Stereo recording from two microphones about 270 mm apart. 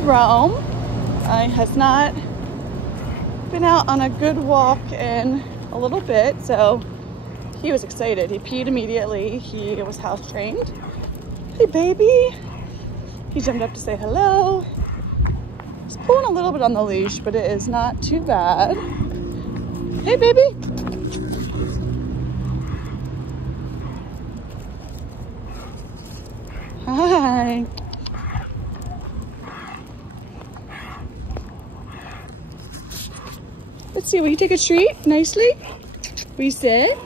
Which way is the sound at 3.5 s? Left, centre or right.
Centre.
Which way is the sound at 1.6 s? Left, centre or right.
Centre.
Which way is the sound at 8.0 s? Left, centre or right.
Centre.